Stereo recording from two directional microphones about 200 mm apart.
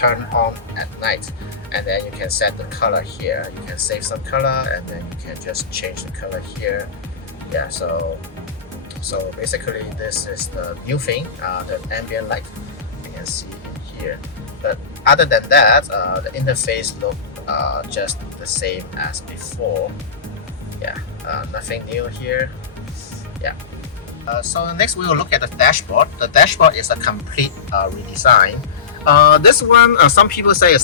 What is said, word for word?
turn on at night. And then you can set the color here. You can save some color and then you can just change the color here. Yeah, so so basically this is the new thing, uh, the ambient light you can see here. But other than that, uh, the interface look uh, just the same as before. Yeah, uh, nothing new here. Yeah. Uh, so next we will look at the dashboard. The dashboard is a complete uh, redesign. Uh, this one, uh, some people say is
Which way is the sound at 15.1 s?
50° left (ahead or behind).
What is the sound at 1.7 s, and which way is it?
Speech, 55° left (ahead or behind).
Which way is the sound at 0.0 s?
55° left (ahead or behind).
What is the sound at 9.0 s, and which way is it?
Speech, 50° left (ahead or behind).